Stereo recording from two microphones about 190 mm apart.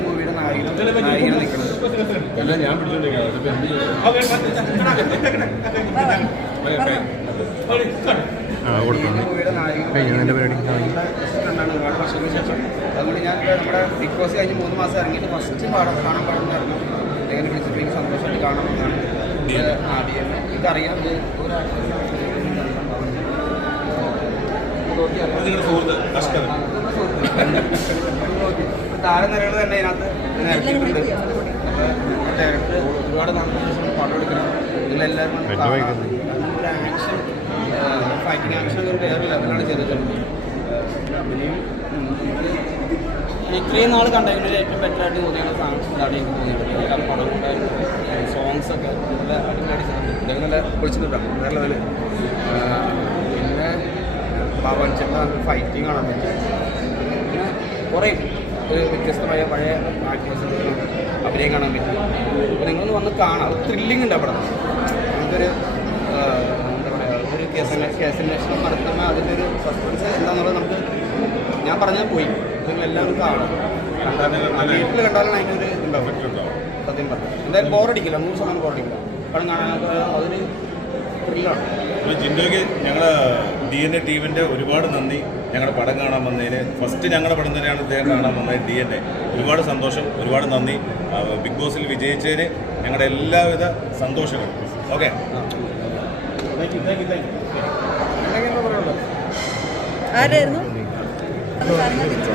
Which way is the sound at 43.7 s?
30° left (ahead or behind).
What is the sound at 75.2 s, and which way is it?
A man's voice, 25° left (ahead or behind).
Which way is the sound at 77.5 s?
25° left (ahead or behind).